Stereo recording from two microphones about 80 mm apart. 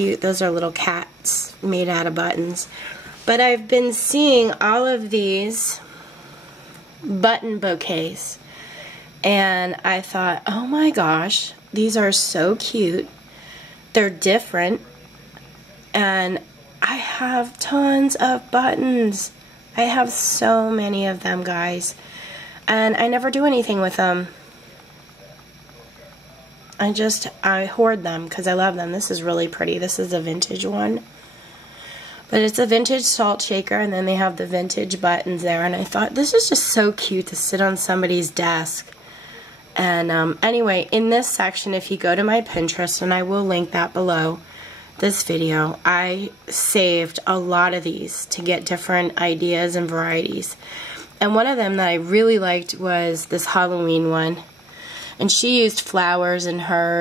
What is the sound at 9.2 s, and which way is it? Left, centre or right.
A woman's voice, right.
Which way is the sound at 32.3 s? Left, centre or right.
Right.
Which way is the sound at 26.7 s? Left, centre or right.
Right.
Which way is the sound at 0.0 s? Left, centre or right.
Right.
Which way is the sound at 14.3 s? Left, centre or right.
Right.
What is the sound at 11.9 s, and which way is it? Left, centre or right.
A woman's voice, right.